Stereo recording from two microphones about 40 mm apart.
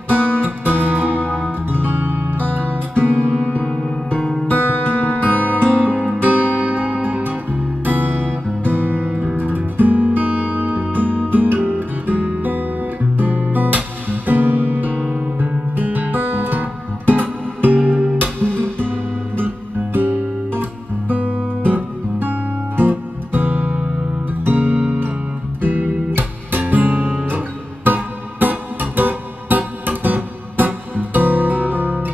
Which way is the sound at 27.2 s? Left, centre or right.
Right.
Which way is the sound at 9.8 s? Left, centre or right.
Right.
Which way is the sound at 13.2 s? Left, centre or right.
Right.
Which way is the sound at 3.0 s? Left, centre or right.
Right.